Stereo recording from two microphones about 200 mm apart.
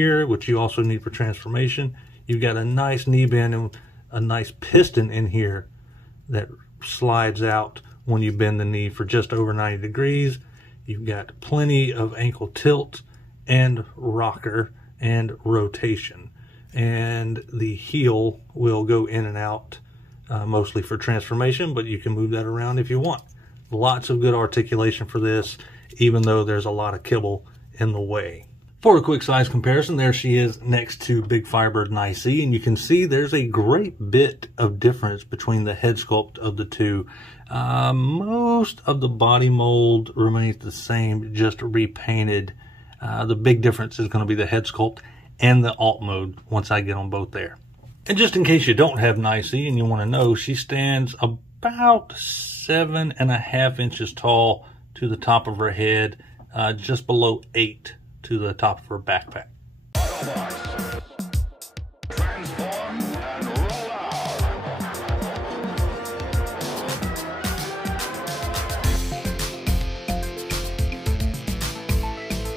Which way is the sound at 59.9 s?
Centre (ahead or behind).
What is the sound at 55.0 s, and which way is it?
Speech, 10° right (ahead or behind).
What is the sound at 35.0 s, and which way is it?
Speech, 20° left (ahead or behind).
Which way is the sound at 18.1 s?
10° left (ahead or behind).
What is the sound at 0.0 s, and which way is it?
Speech, 10° left (ahead or behind).